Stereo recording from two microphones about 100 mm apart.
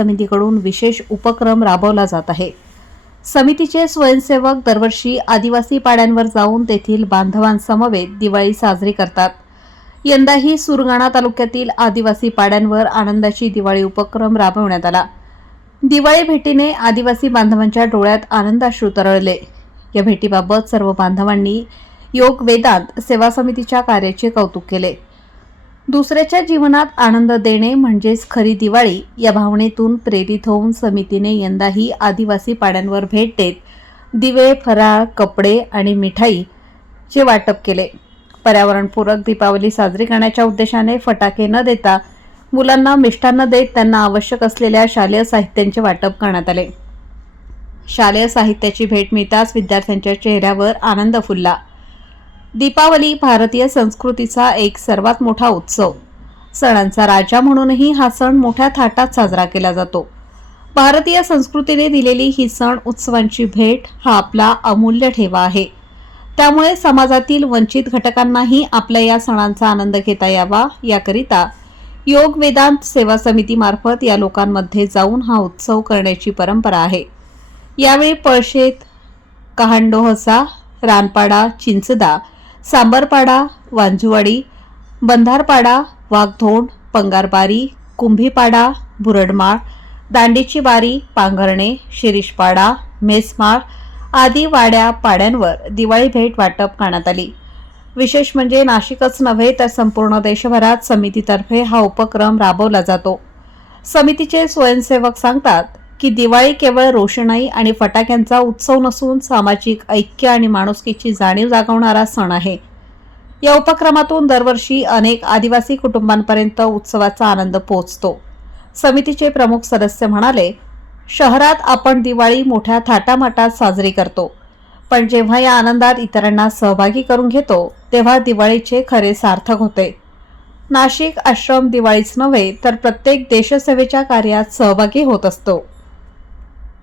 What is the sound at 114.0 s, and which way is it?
A woman's voice, 30° left (ahead or behind).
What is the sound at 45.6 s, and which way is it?
A woman's voice, 25° left (ahead or behind).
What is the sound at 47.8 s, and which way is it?
A woman's voice, 30° left (ahead or behind).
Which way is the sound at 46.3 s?
50° left (ahead or behind).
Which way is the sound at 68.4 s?
40° left (ahead or behind).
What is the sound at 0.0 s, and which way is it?
A woman's voice, 30° left (ahead or behind).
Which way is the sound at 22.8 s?
25° left (ahead or behind).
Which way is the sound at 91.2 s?
25° left (ahead or behind).